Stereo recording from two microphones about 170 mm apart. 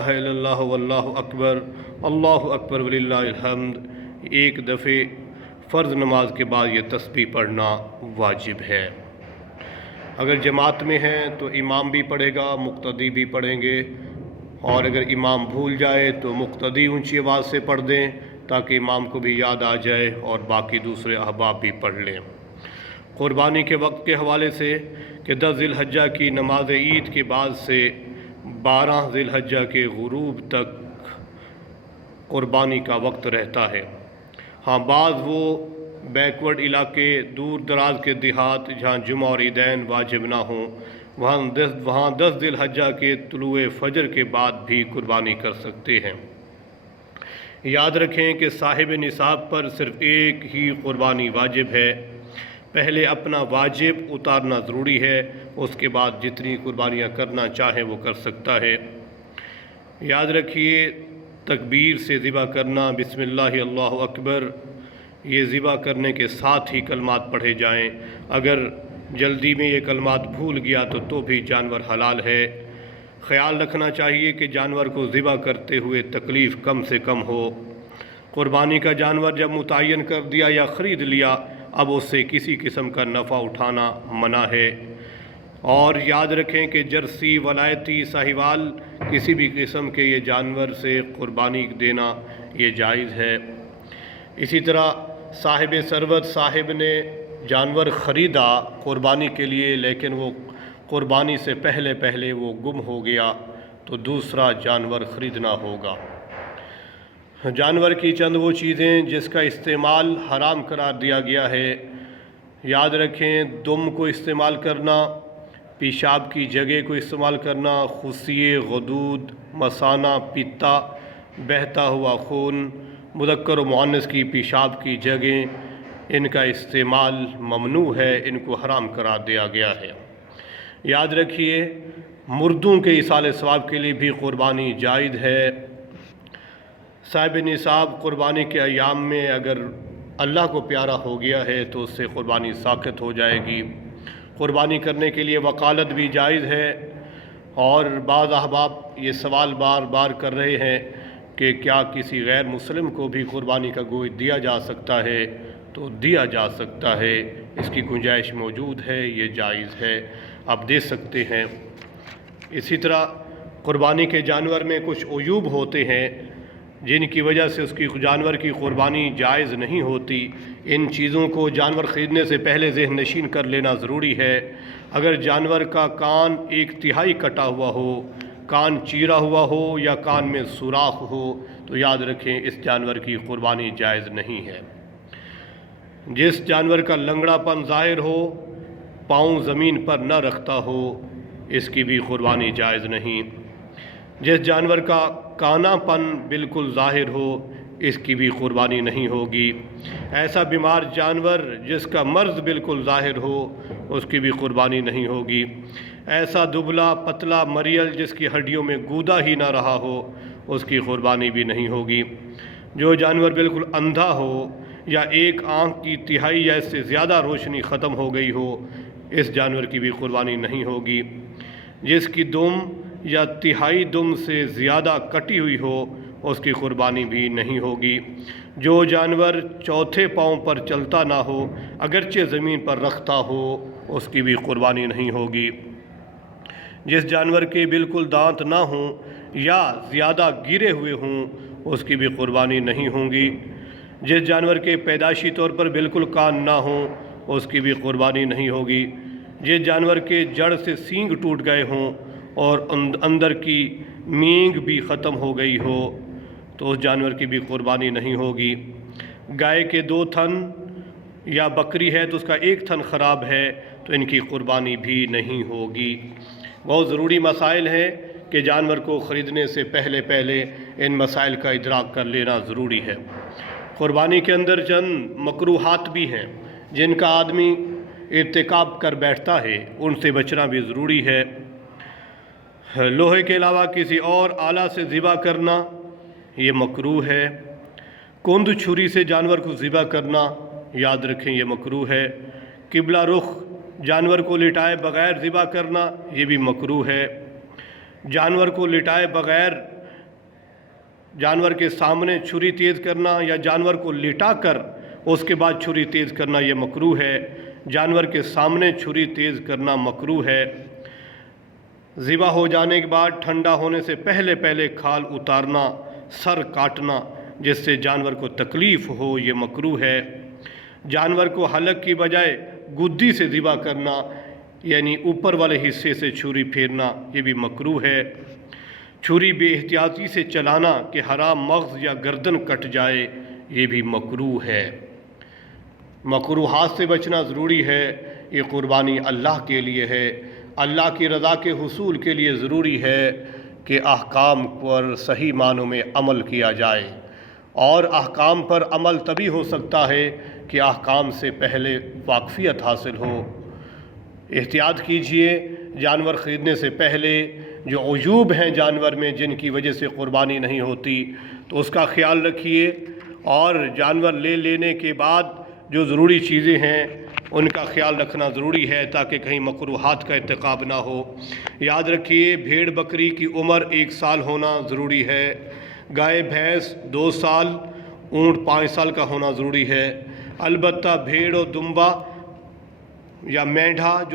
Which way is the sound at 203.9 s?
35° right (ahead or behind).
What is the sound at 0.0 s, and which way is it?
A man's voice, 35° right (ahead or behind).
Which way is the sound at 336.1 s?
25° right (ahead or behind).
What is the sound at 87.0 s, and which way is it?
A man's voice, 30° right (ahead or behind).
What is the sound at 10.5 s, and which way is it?
A man's voice, 30° right (ahead or behind).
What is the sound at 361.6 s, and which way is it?
A man's voice, 35° right (ahead or behind).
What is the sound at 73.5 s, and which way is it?
A man's voice, 35° right (ahead or behind).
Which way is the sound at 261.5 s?
45° right (ahead or behind).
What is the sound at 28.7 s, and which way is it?
A man's voice, 35° right (ahead or behind).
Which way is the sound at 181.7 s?
35° right (ahead or behind).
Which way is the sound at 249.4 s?
35° right (ahead or behind).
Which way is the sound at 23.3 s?
35° right (ahead or behind).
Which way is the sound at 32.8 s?
35° right (ahead or behind).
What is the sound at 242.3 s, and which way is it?
A man's voice, 45° right (ahead or behind).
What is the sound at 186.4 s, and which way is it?
A man's voice, 35° right (ahead or behind).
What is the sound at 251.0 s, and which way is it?
A man's voice, 35° right (ahead or behind).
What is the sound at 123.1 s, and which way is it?
A man's voice, 35° right (ahead or behind).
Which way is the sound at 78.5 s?
35° right (ahead or behind).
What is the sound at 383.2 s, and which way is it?
A man's voice, 30° right (ahead or behind).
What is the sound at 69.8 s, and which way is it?
A man's voice, 30° right (ahead or behind).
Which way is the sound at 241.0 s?
30° right (ahead or behind).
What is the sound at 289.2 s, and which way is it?
A man's voice, 40° right (ahead or behind).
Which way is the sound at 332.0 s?
40° right (ahead or behind).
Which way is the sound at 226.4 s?
35° right (ahead or behind).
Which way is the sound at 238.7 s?
30° right (ahead or behind).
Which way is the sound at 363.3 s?
45° right (ahead or behind).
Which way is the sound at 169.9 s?
35° right (ahead or behind).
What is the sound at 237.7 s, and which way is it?
Speech, 50° right (ahead or behind).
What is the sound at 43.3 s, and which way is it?
A man's voice, 35° right (ahead or behind).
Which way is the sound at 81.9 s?
30° right (ahead or behind).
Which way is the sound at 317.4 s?
35° right (ahead or behind).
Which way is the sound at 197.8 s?
35° right (ahead or behind).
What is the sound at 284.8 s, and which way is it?
A man's voice, 40° right (ahead or behind).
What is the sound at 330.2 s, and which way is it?
A man's voice, 40° right (ahead or behind).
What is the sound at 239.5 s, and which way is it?
Speech, 50° right (ahead or behind).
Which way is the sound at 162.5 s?
40° right (ahead or behind).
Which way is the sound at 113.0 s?
40° right (ahead or behind).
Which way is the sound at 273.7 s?
40° right (ahead or behind).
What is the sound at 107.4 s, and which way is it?
A man's voice, 40° right (ahead or behind).